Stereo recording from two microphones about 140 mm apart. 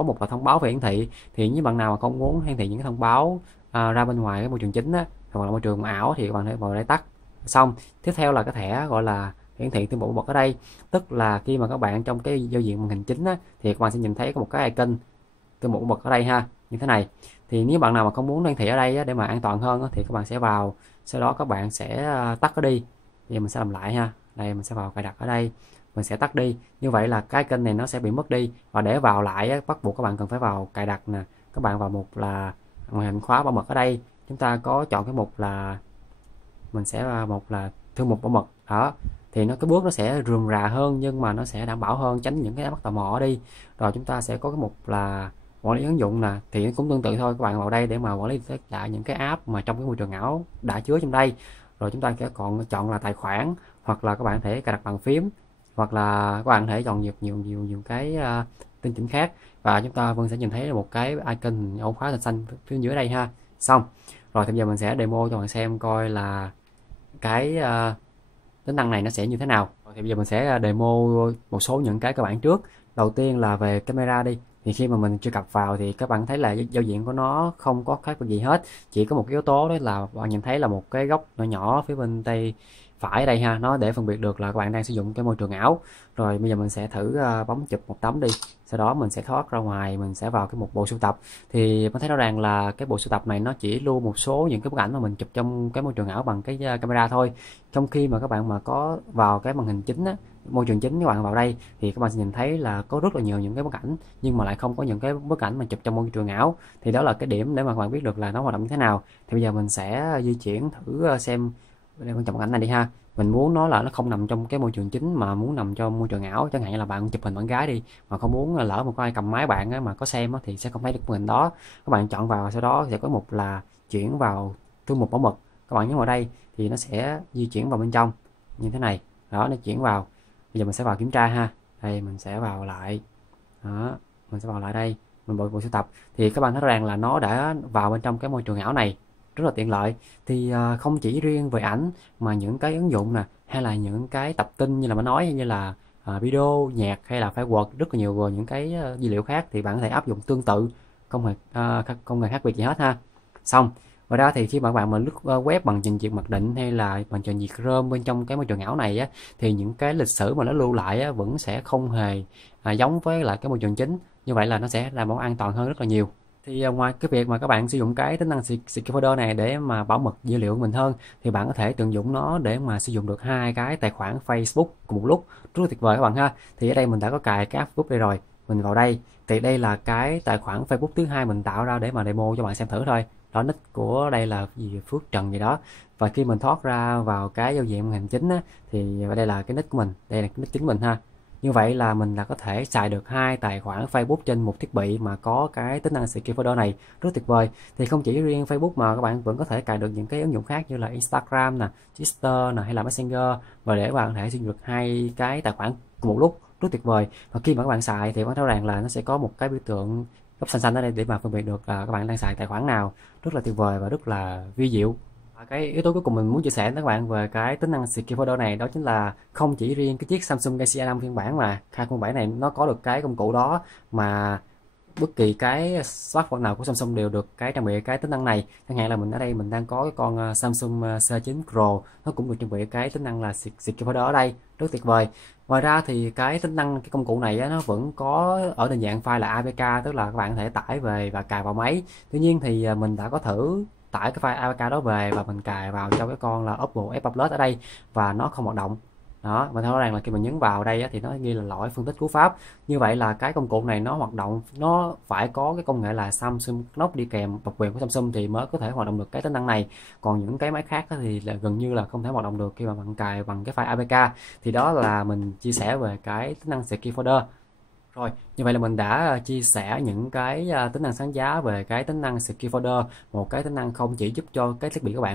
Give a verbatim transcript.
một cái thông báo về hiển thị. Thì những bạn nào mà không muốn hiển thị những cái thông báo à, ra bên ngoài cái môi trường chính á, hoặc là môi trường ảo thì các bạn vào đây tắt. Xong tiếp theo là cái thẻ gọi là hiển thị tương bộ bảo mật ở đây, tức là khi mà các bạn trong cái giao diện màn hình chính á, thì các bạn sẽ nhìn thấy có một cái icon tương bộ bảo mật ở đây ha, như thế này. Thì nếu bạn nào mà không muốn hiển thị ở đây á, để mà an toàn hơn á, thì các bạn sẽ vào, sau đó các bạn sẽ tắt nó đi. Thì mình sẽ làm lại ha, đây mình sẽ vào cài đặt ở đây, mình sẽ tắt đi. Như vậy là cái icon này nó sẽ bị mất đi, và để vào lại á, bắt buộc các bạn cần phải vào cài đặt nè. Các bạn vào mục là màn hình khóa bảo mật ở đây, chúng ta có chọn cái mục là mình sẽ vào mục là thư mục bảo mật đó. Thì nó cái bước nó sẽ rườm rà hơn, nhưng mà nó sẽ đảm bảo hơn, tránh những cái bắt tò mò đi. Rồi chúng ta sẽ có cái mục là quản lý ứng dụng nè, thì cũng tương tự thôi. Các bạn vào đây để mà quản lý tất cả những cái app mà trong cái môi trường ảo đã chứa trong đây. Rồi chúng ta sẽ còn chọn là tài khoản, hoặc là các bạn thể cài đặt bàn phím, hoặc là các bạn thể chọn nhiều nhiều nhiều nhiều cái uh, tinh chỉnh khác. Và chúng ta vẫn sẽ nhìn thấy một cái icon ổ khóa xanh xanh phía dưới đây ha. Xong rồi thì bây giờ mình sẽ demo cho bạn xem coi là cái uh, tính năng này nó sẽ như thế nào. Rồi thì bây giờ mình sẽ demo một số những cái cơ bản trước. Đầu tiên là về camera đi. Thì khi mà mình truy cập vào thì các bạn thấy là giao diện của nó không có khác biệt gì hết, chỉ có một cái yếu tố đó là bạn nhìn thấy là một cái góc nhỏ nhỏ phía bên tay phải đây ha, nó để phân biệt được là các bạn đang sử dụng cái môi trường ảo. Rồi bây giờ mình sẽ thử uh, bấm chụp một tấm đi, sau đó mình sẽ thoát ra ngoài, mình sẽ vào cái một bộ sưu tập. Thì mình thấy rõ ràng là cái bộ sưu tập này nó chỉ lưu một số những cái bức ảnh mà mình chụp trong cái môi trường ảo bằng cái uh, camera thôi. Trong khi mà các bạn mà có vào cái màn hình chính á, môi trường chính, các bạn vào đây thì các bạn sẽ nhìn thấy là có rất là nhiều những cái bức ảnh, nhưng mà lại không có những cái bức ảnh mà chụp trong môi trường ảo. Thì đó là cái điểm để mà các bạn biết được là nó hoạt động như thế nào. Thì bây giờ mình sẽ di chuyển thử xem đây, quan trọng ảnh này đi ha. Mình muốn nó là nó không nằm trong cái môi trường chính mà muốn nằm trong môi trường ảo, chẳng hạn như là bạn chụp hình bạn gái đi mà không muốn lỡ một ai cầm máy bạn á, mà có xem á, thì sẽ không thấy được hình đó. Các bạn chọn vào, sau đó sẽ có một là chuyển vào thư mục bảo mật. Các bạn nhấn vào đây thì nó sẽ di chuyển vào bên trong như thế này đó, nó chuyển vào. Bây giờ mình sẽ vào kiểm tra ha, đây mình sẽ vào lại đó, mình sẽ vào lại đây, mình bộ bộ sưu tập. Thì các bạn thấy rằng là nó đã vào bên trong cái môi trường ảo này rất là tiện lợi. Thì uh, không chỉ riêng về ảnh mà những cái ứng dụng nè, hay là những cái tập tin như là mình nói, như là uh, video, nhạc hay là file Word, rất là nhiều những cái uh, dữ liệu khác thì bạn có thể áp dụng tương tự, không hề uh, không hề khác biệt gì hết ha. Xong ngoài ra thì khi mà bạn mà lướt web bằng trình duyệt mặc định hay là bằng trình duyệt Chrome bên trong cái môi trường ảo này á, thì những cái lịch sử mà nó lưu lại á, vẫn sẽ không hề à, giống với lại cái môi trường chính. Như vậy là nó sẽ đảm bảo an toàn hơn rất là nhiều. Thì ngoài cái việc mà các bạn sử dụng cái tính năng Secure Folder này để mà bảo mật dữ liệu của mình hơn, thì bạn có thể tận dụng nó để mà sử dụng được hai cái tài khoản Facebook cùng một lúc, rất là tuyệt vời các bạn ha. Thì ở đây mình đã có cài cái app Facebook đây rồi, mình vào đây thì đây là cái tài khoản Facebook thứ hai mình tạo ra để mà demo cho bạn xem thử thôi. Đó, nick của đây là gì Phước Trần gì đó. Và khi mình thoát ra vào cái giao diện màn hình chính á, thì đây là cái nick của mình, đây là cái nick chính mình ha. Như vậy là mình là có thể xài được hai tài khoản Facebook trên một thiết bị mà có cái tính năng Secure Folder này, rất tuyệt vời. Thì không chỉ riêng Facebook mà các bạn vẫn có thể cài được những cái ứng dụng khác như là Instagram nè, Twitter nè, hay là Messenger, và để bạn có thể sử dụng được hai cái tài khoản cùng một lúc, rất tuyệt vời. Và khi mà các bạn xài thì có thấy rằng là nó sẽ có một cái biểu tượng góc xanh xanh ở đây để mà phân biệt được là các bạn đang xài tài khoản nào, rất là tuyệt vời và rất là vi diệu. Cái yếu tố cuối cùng mình muốn chia sẻ với các bạn về cái tính năng Secure Folder này, đó chính là không chỉ riêng cái chiếc Samsung Galaxy A năm phiên bản mà hai không bảy này nó có được cái công cụ đó, mà bất kỳ cái smartphone nào của Samsung đều được cái trang bị cái tính năng này. Chẳng hạn là mình ở đây mình đang có cái con Samsung C chín Pro, nó cũng được trang bị cái tính năng là Secure Folder ở đây, rất tuyệt vời. Ngoài ra thì cái tính năng cái công cụ này á, nó vẫn có ở định dạng file là a pê ca, tức là các bạn có thể tải về và cài vào máy. Tuy nhiên thì mình đã có thử tải cái file a pê ca đó về và mình cài vào trong cái con là Oppo F Upload ở đây và nó không hoạt động. Đó, mình thấy rằng là khi mình nhấn vào đây á, thì nó ghi là lỗi phân tích cú pháp. Như vậy là cái công cụ này nó hoạt động, nó phải có cái công nghệ là Samsung Knox đi kèm độc quyền của Samsung thì mới có thể hoạt động được cái tính năng này. Còn những cái máy khác thì là gần như là không thể hoạt động được khi mà bạn cài bằng cái file a pê ca. Thì đó là mình chia sẻ về cái tính năng Secure Folder. Rồi, như vậy là mình đã chia sẻ những cái tính năng sáng giá về cái tính năng Secure Folder, một cái tính năng không chỉ giúp cho cái thiết bị các bạn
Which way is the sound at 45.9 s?
15° left (ahead or behind).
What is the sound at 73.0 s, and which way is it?
Speech, 20° left (ahead or behind).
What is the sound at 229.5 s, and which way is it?
Speech, 20° left (ahead or behind).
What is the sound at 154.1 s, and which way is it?
Speech, 15° left (ahead or behind).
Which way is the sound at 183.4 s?
15° left (ahead or behind).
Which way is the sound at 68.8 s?
5° left (ahead or behind).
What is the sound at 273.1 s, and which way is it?
Speech, 20° left (ahead or behind).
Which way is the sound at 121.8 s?
20° left (ahead or behind).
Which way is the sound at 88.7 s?
15° left (ahead or behind).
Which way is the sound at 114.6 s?
10° left (ahead or behind).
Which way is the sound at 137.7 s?
15° left (ahead or behind).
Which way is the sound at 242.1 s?
25° left (ahead or behind).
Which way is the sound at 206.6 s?
20° left (ahead or behind).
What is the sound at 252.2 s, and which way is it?
Speech, 15° left (ahead or behind).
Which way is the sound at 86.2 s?
20° left (ahead or behind).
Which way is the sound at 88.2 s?
25° left (ahead or behind).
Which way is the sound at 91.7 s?
10° left (ahead or behind).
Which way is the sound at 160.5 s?
5° left (ahead or behind).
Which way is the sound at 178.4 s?
30° left (ahead or behind).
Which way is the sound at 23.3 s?
15° left (ahead or behind).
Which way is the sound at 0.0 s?
15° left (ahead or behind).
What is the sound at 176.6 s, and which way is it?
Speech, 20° left (ahead or behind).